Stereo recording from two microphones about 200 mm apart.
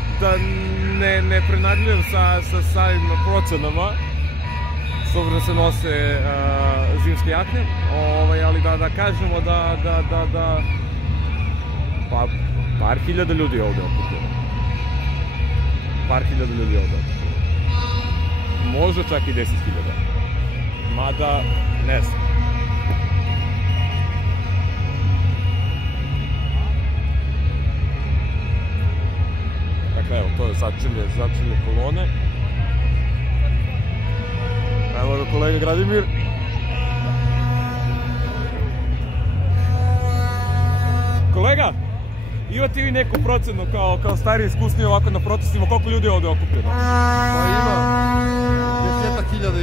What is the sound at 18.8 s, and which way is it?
Speech, 50° right (ahead or behind).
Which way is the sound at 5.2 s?
55° right (ahead or behind).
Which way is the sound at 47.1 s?
10° right (ahead or behind).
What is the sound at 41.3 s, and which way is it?
Music, 35° right (ahead or behind).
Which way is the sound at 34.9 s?
15° right (ahead or behind).